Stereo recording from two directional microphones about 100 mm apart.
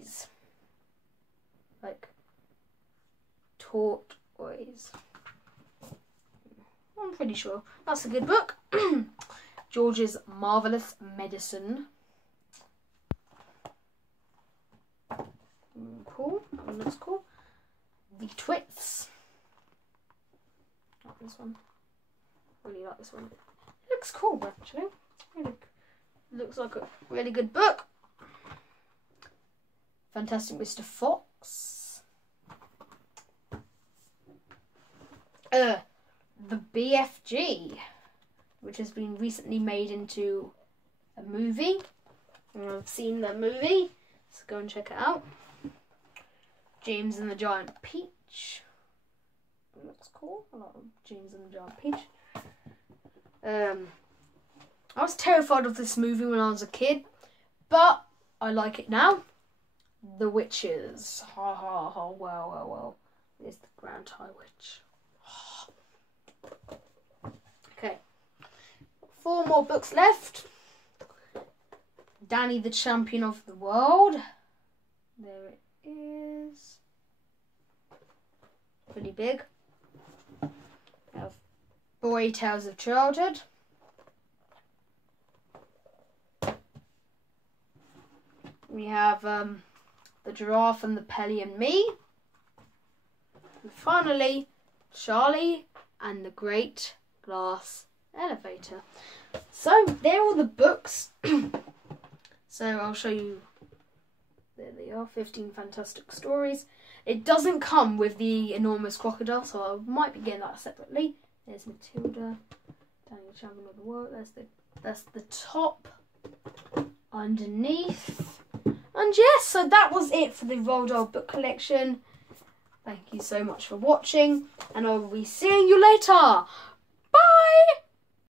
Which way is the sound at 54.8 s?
5° left (ahead or behind).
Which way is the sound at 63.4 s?
15° left (ahead or behind).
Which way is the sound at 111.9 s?
5° right (ahead or behind).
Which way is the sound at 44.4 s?
Centre (ahead or behind).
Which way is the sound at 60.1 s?
10° left (ahead or behind).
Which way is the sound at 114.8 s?
10° left (ahead or behind).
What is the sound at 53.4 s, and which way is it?
Speech, 5° left (ahead or behind).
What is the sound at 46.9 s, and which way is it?
A woman's voice, 5° left (ahead or behind).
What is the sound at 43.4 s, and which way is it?
Speech, 30° right (ahead or behind).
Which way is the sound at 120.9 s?
15° right (ahead or behind).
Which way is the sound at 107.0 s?
10° left (ahead or behind).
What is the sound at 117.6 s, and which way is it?
Speech, centre (ahead or behind).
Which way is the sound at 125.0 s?
10° right (ahead or behind).